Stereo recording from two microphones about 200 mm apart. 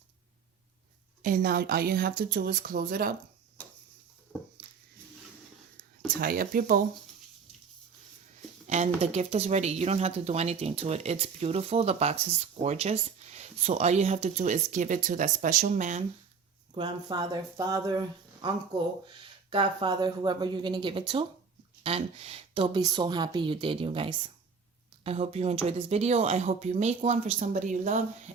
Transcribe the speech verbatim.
And now all you have to do is close it up. Tie up your bow. And the gift is ready. You don't have to do anything to it. It's beautiful. The box is gorgeous. So all you have to do is give it to that special man, grandfather, father, uncle, godfather, whoever you're going to give it to. And they'll be so happy you did, you guys. I hope you enjoyed this video. I hope you make one for somebody you love.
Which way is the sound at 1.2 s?
45° right (ahead or behind).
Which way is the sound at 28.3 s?
35° right (ahead or behind).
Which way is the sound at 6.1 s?
45° right (ahead or behind).